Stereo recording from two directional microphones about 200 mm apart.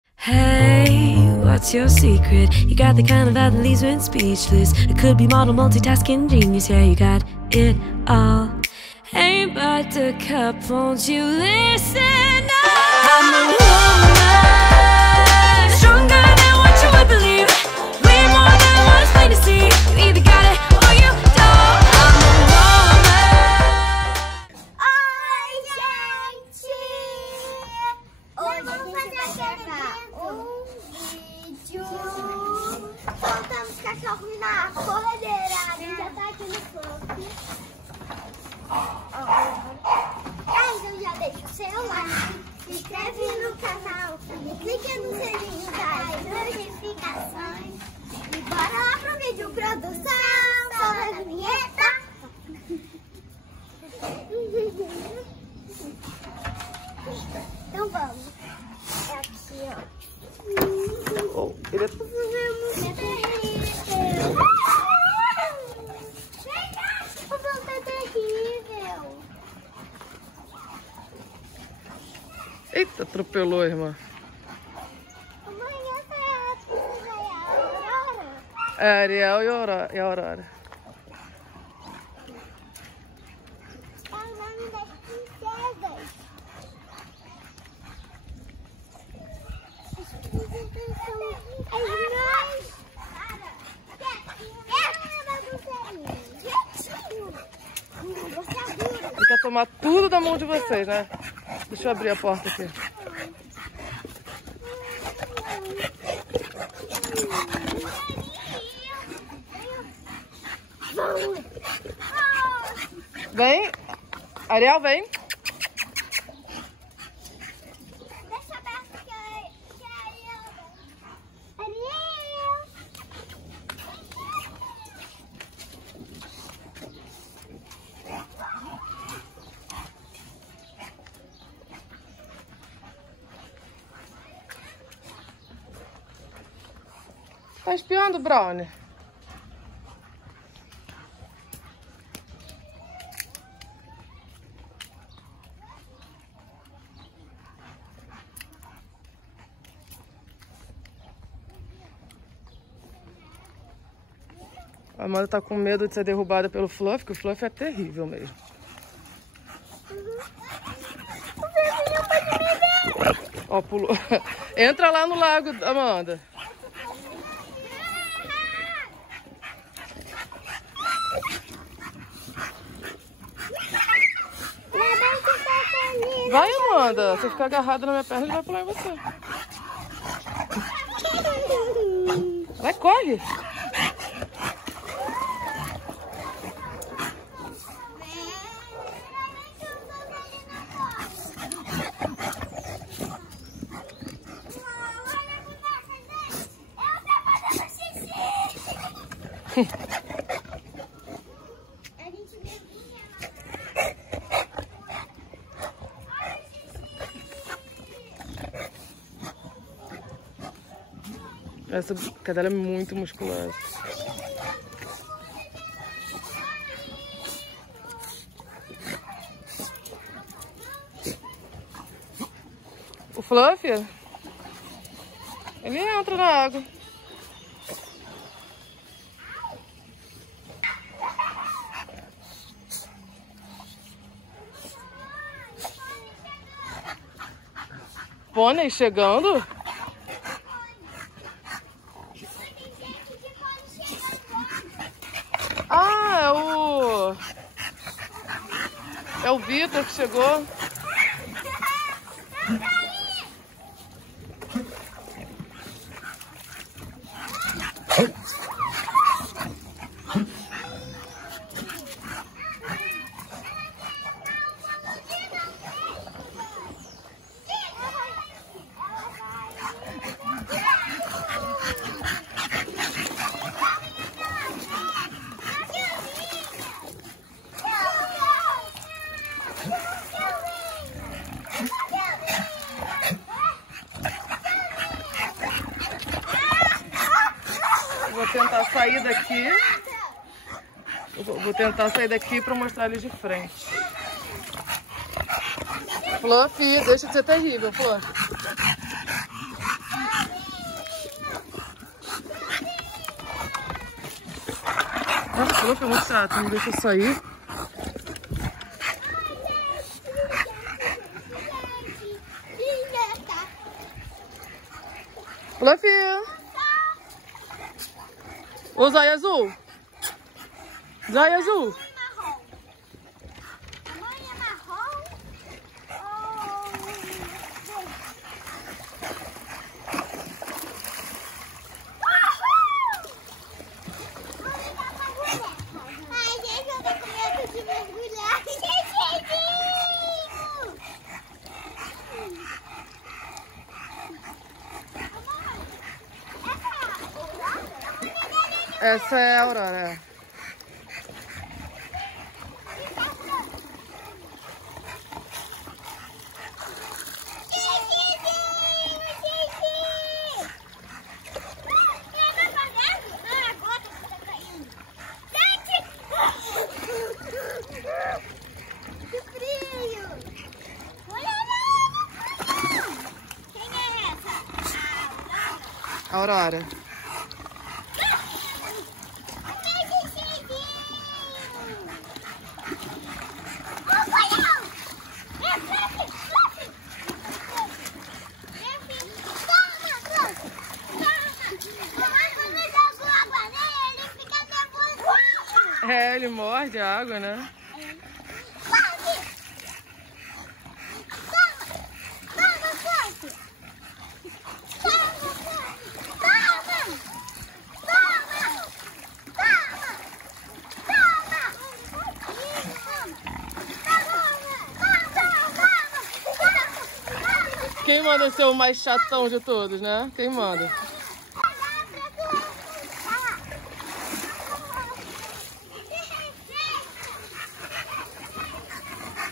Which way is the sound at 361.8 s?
35° left (ahead or behind).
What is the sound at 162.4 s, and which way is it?
Boat, 15° right (ahead or behind).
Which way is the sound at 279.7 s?
15° left (ahead or behind).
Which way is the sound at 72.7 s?
10° right (ahead or behind).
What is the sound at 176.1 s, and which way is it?
Cat, 10° right (ahead or behind).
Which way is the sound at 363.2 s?
35° left (ahead or behind).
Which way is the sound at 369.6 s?
15° right (ahead or behind).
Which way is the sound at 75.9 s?
35° right (ahead or behind).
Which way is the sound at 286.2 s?
20° left (ahead or behind).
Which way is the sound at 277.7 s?
15° left (ahead or behind).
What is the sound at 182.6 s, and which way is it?
Speech, 5° right (ahead or behind).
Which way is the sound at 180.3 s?
15° right (ahead or behind).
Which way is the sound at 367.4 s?
Centre (ahead or behind).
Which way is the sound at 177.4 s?
5° right (ahead or behind).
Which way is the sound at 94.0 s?
Centre (ahead or behind).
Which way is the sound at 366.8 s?
15° left (ahead or behind).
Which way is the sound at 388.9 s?
15° left (ahead or behind).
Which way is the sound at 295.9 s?
15° right (ahead or behind).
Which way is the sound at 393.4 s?
20° left (ahead or behind).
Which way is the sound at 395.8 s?
10° right (ahead or behind).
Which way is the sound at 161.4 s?
15° right (ahead or behind).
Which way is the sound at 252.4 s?
Centre (ahead or behind).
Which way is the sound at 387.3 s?
Centre (ahead or behind).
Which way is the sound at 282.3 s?
20° right (ahead or behind).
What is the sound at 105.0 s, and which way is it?
Dog, 15° left (ahead or behind).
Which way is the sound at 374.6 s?
10° right (ahead or behind).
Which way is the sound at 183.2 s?
5° left (ahead or behind).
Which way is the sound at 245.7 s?
15° right (ahead or behind).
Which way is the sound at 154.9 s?
10° right (ahead or behind).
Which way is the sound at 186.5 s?
15° left (ahead or behind).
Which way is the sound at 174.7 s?
40° right (ahead or behind).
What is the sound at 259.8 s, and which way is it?
Dog, centre (ahead or behind).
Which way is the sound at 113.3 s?
15° right (ahead or behind).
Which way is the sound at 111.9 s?
20° right (ahead or behind).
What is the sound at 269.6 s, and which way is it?
Dog, 15° right (ahead or behind).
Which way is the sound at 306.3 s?
5° left (ahead or behind).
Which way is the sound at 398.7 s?
15° left (ahead or behind).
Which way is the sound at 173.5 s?
45° right (ahead or behind).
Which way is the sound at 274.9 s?
15° left (ahead or behind).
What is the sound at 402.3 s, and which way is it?
Splash, 15° left (ahead or behind).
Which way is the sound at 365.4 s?
35° left (ahead or behind).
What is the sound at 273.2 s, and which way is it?
Music, 15° right (ahead or behind).